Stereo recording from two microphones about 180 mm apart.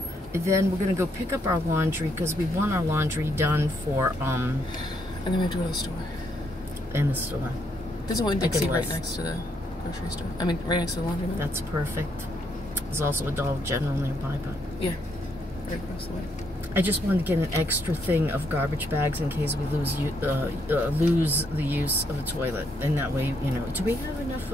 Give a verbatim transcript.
And then we're gonna go pick up our laundry because we want our laundry done for um. And then we have to go to the store. In the store. There's one Dixie right next to the grocery store. I mean, right next to the laundromat. That's perfect. There's also a Dollar General nearby, but yeah, right across the way. I just wanted to get an extra thing of garbage bags in case we lose uh, uh, lose the use of the toilet, and that way, you know, do we have enough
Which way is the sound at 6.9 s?
15° right (ahead or behind).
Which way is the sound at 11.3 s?
15° right (ahead or behind).